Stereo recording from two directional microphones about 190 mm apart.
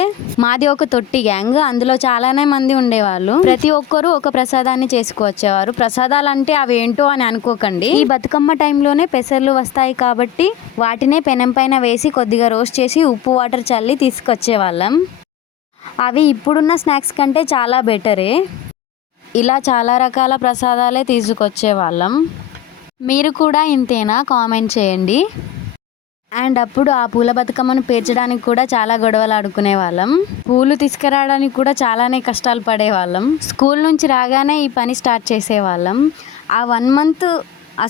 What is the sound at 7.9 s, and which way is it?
A woman's voice, 40° left (ahead or behind).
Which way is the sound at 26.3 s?
35° left (ahead or behind).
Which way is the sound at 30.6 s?
35° left (ahead or behind).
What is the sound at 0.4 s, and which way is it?
A woman's voice, 40° left (ahead or behind).